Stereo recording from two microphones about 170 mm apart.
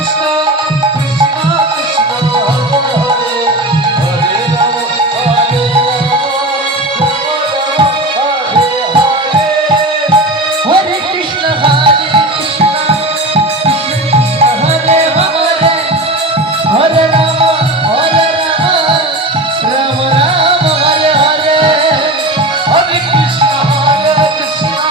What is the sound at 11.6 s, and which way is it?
Music, 30° right (ahead or behind).